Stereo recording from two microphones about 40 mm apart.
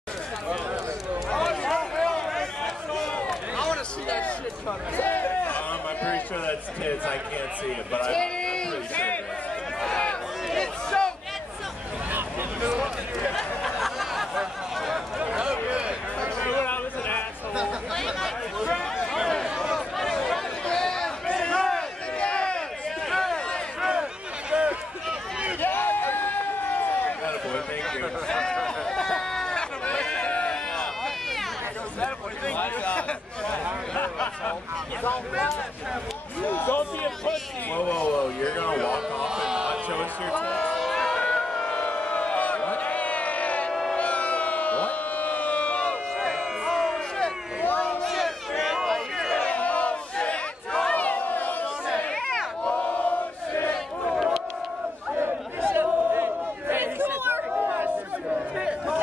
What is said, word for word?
I want to see that shit cut. Um, I'm pretty sure that's tits. I can't see it, but I'm pretty sure. It's so. Oh, good. When I was an asshole. Boy, thank you. Don't be a pussy. Whoa, whoa, whoa! You're gonna walk off and not show us your tits? What? What? Oh shit! Oh shit! Oh shit! Oh shit! Oh shit! Oh shit!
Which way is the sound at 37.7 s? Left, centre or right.
Left.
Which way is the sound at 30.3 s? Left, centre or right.
Left.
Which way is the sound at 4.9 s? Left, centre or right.
Left.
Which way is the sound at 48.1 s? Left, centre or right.
Centre.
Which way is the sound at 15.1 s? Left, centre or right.
Right.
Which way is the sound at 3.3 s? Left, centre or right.
Centre.